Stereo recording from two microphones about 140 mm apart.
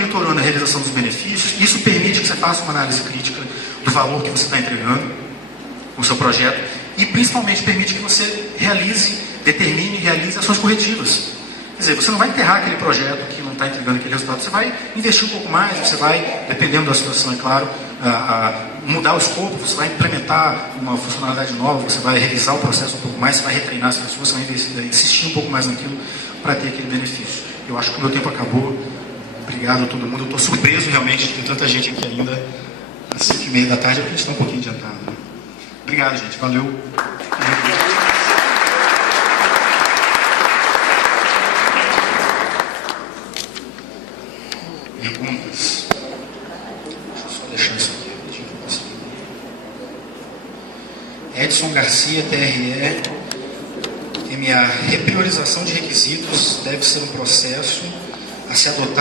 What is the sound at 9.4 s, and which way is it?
A man's voice, 20° right (ahead or behind).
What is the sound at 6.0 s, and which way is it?
A man's voice, 20° right (ahead or behind).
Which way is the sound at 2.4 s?
15° right (ahead or behind).